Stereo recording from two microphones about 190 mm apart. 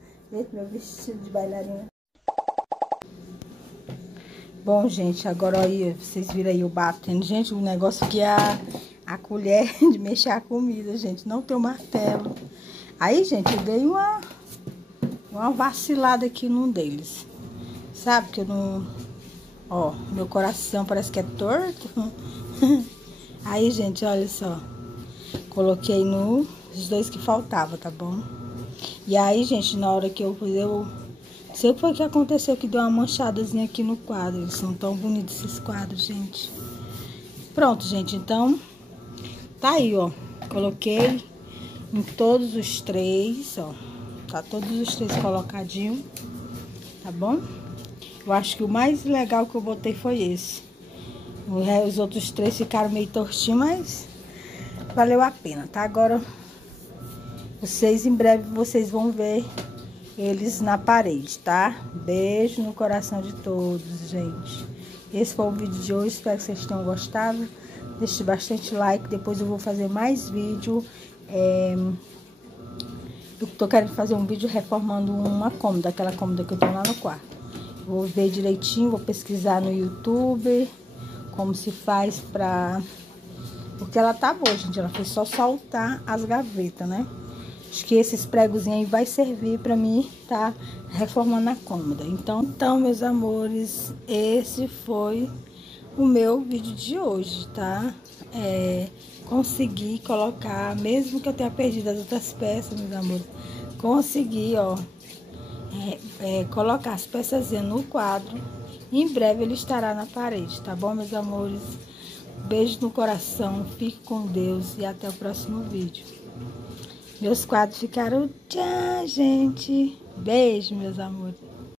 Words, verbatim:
Gente, meu vestido de bailarina. Bom, gente, agora aí, vocês viram aí eu batendo. Gente, o negócio aqui é a, a colher de mexer a comida, gente. Não tem o martelo. Aí, gente, eu dei uma, uma vacilada aqui num deles. Sabe que eu não... Ó, meu coração parece que é torto. Aí, gente, olha só. Coloquei no... Os dois que faltavam, tá bom? E aí, gente, na hora que eu fiz, eu... Não sei o que foi que aconteceu, que deu uma manchadazinha aqui no quadro. Eles são tão bonitos esses quadros, gente. Pronto, gente, então... Tá aí, ó. Coloquei em todos os três, ó. Tá todos os três colocadinhos. Tá bom? Eu acho que o mais legal que eu botei foi esse. Os outros três ficaram meio tortinhos, mas... Valeu a pena, tá? Agora... Vocês, em breve, vocês vão ver eles na parede, tá? Beijo no coração de todos, gente. Esse foi o vídeo de hoje, espero que vocês tenham gostado. Deixe bastante like, depois eu vou fazer mais vídeo. É... Eu tô querendo fazer um vídeo reformando uma cômoda, aquela cômoda que eu tenho lá no quarto. Vou ver direitinho, vou pesquisar no YouTube como se faz pra... Porque ela tá boa, gente, ela foi só soltar as gavetas, né? Acho que esses pregozinhos aí vai servir pra mim tá reformando a cômoda. Então, então, meus amores, esse foi o meu vídeo de hoje, tá? É, consegui colocar, mesmo que eu tenha perdido as outras peças, meus amores, consegui, ó, é, é, colocar as peças no quadro. Em breve ele estará na parede, tá bom, meus amores? Beijo no coração, fique com Deus e até o próximo vídeo. Meus quadros ficaram tchau, gente. Beijo, meus amores.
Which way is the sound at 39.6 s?
10° right (ahead or behind).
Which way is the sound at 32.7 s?
20° left (ahead or behind).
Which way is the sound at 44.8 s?
5° right (ahead or behind).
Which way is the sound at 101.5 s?
5° right (ahead or behind).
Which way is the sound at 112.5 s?
5° right (ahead or behind).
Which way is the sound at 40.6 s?
5° right (ahead or behind).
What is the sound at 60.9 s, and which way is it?
Speech, centre (ahead or behind).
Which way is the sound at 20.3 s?
5° left (ahead or behind).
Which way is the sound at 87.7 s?
5° right (ahead or behind).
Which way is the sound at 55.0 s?
Centre (ahead or behind).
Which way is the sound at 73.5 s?
5° right (ahead or behind).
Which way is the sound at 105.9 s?
Centre (ahead or behind).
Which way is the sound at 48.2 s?
Centre (ahead or behind).